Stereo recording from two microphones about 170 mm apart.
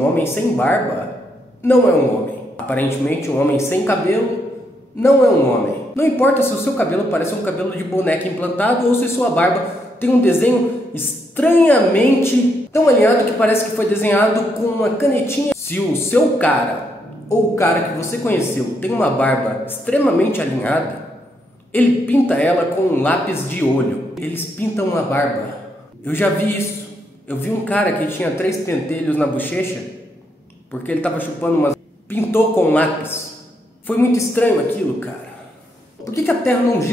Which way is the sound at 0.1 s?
10° left (ahead or behind).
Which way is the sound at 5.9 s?
15° left (ahead or behind).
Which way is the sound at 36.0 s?
15° left (ahead or behind).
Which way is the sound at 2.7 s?
15° left (ahead or behind).